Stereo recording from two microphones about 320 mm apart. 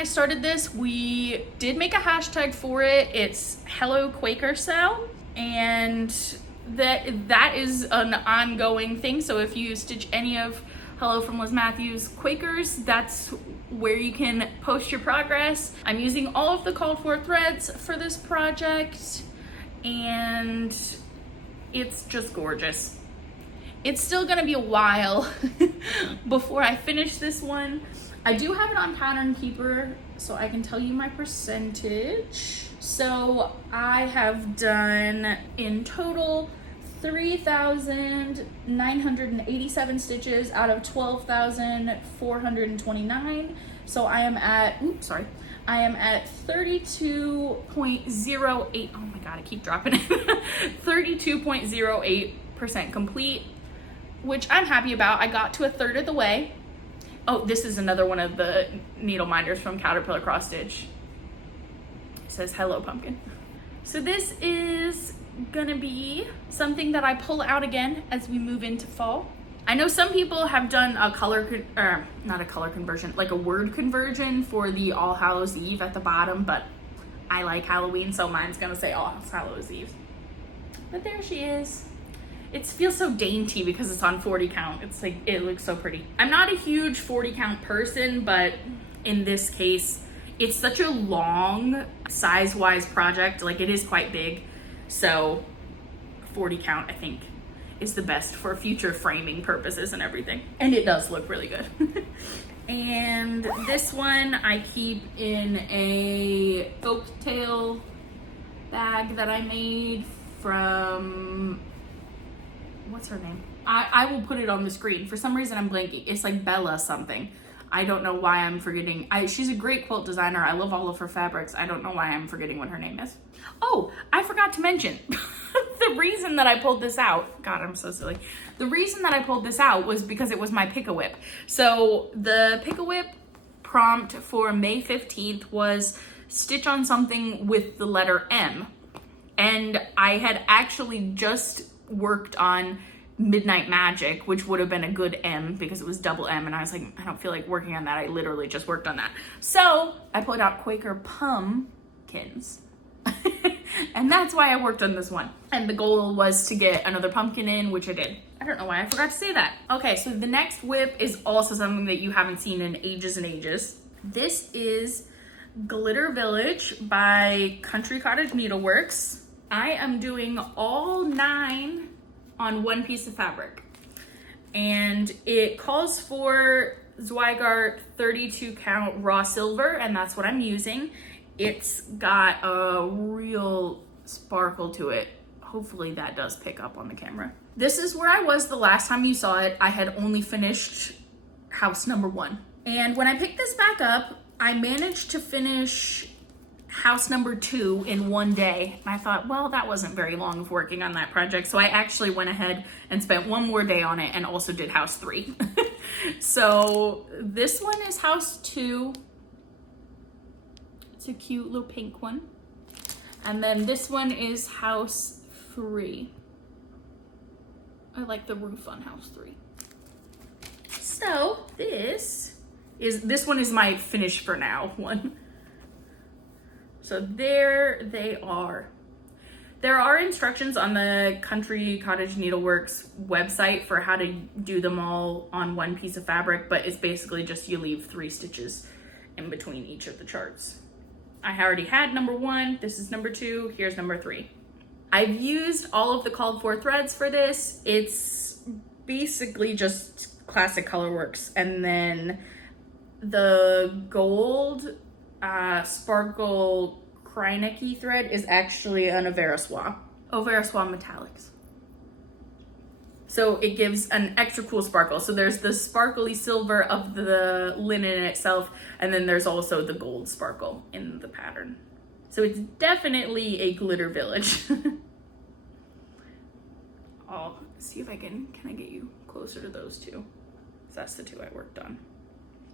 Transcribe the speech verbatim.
I started this, we did make a hashtag for it. It's Hello Quaker Cell, and that that is an ongoing thing. So if you stitch any of Hello from Liz Matthews Quakers, that's where you can post your progress. I'm using all of the called for threads for this project, and it's just gorgeous. It's still gonna be a while before I finish this one. I do have it on Pattern Keeper, so I can tell you my percentage. So I have done in total three thousand nine hundred eighty-seven stitches out of twelve thousand four hundred twenty-nine. So I am at, oops, sorry. I am at thirty-two point zero eight, oh my God, I keep dropping it. thirty-two point zero eight percent complete, which I'm happy about. I got to a third of the way. Oh, this is another one of the needle minders from Caterpillar Cross Stitch. It says Hello Pumpkin. So this is gonna be something that I pull out again as we move into fall. I know some people have done a color, con or not a color conversion, like a word conversion for the All Hallows Eve at the bottom, but I like Halloween, so mine's gonna say All Hallows Eve. But there she is. It feels so dainty because it's on forty count. It's like, it looks so pretty. I'm not a huge forty count person, but in this case, it's such a long size-wise project. Like, it is quite big. So forty count, I think, is the best for future framing purposes and everything. And it does look really good. And this one I keep in a folktail bag that I made from, what's her name? I, I will put it on the screen. For some reason I'm blanking. It's like Bella something. I don't know why I'm forgetting. I, she's a great quilt designer. I love all of her fabrics. I don't know why I'm forgetting what her name is. Oh, I forgot to mention, the reason that I pulled this out, God, I'm so silly. The reason that I pulled this out was because it was my Pick-a-Whip. So the Pick-a-Whip prompt for May fifteenth was stitch on something with the letter M. And I had actually just worked on Midnight Magic, which would have been a good M because it was double M, and I was like, I don't feel like working on that. I literally just worked on that. So I pulled out Quaker Pumpkins. And that's why I worked on this one. And the goal was to get another pumpkin in, which I did. I don't know why I forgot to say that. Okay, so the next whip is also something that you haven't seen in ages and ages. This is Glitter Village by Country Cottage Needleworks. I am doing all nine on one piece of fabric. And it calls for Zweigart thirty-two count raw silver, and that's what I'm using. It's got a real sparkle to it. Hopefully that does pick up on the camera. This is where I was the last time you saw it. I had only finished house number one. And when I picked this back up, I managed to finish house number two in one day. And I thought, well, that wasn't very long of working on that project. So I actually went ahead and spent one more day on it and also did house three. So this one is house two. It's a cute little pink one. And then this one is house three. I like the roof on house three. So this is, this one is my finish for now one. So there they are. There are instructions on the Country Cottage Needleworks website for how to do them all on one piece of fabric, but it's basically just you leave three stitches in between each of the charts. I already had number one, this is number two, here's number three. I've used all of the called for threads for this. It's basically just classic Colorworks, and then the gold uh, sparkle Kreinecke thread is actually an Overswa, Overswa Metallics. So it gives an extra cool sparkle. So there's the sparkly silver of the linen itself, and then there's also the gold sparkle in the pattern. So it's definitely a glitter village. I'll see if I can, can I get you closer to those two? So that's the two I worked on.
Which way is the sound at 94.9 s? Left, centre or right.
Centre.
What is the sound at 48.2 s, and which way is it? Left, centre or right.
A woman's voice, centre.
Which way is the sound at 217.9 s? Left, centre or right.
Centre.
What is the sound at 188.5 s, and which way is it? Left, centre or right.
A woman's voice, centre.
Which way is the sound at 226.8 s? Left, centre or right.
Centre.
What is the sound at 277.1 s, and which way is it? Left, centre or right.
A woman's voice, centre.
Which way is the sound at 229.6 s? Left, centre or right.
Centre.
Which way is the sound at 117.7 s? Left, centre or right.
Centre.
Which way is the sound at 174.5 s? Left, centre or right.
Centre.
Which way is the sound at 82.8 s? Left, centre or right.
Centre.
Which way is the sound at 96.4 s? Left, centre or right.
Centre.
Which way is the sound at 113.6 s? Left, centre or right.
Centre.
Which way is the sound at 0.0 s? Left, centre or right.
Centre.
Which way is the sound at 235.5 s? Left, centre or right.
Centre.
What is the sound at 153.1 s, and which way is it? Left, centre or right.
A woman's voice, centre.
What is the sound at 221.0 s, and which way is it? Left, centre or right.
A woman's voice, centre.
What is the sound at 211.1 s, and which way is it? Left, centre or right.
A woman's voice, centre.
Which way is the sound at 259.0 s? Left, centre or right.
Centre.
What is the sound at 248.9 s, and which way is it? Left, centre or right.
A woman's voice, centre.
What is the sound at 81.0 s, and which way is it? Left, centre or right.
A woman's voice, centre.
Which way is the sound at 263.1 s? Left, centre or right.
Centre.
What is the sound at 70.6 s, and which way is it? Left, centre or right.
A woman's voice, centre.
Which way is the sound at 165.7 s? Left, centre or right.
Centre.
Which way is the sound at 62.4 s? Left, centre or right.
Centre.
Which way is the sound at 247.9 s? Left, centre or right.
Centre.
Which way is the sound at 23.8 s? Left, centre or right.
Centre.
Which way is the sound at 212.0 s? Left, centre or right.
Centre.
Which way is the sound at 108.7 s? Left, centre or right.
Centre.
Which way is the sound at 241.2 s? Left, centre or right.
Centre.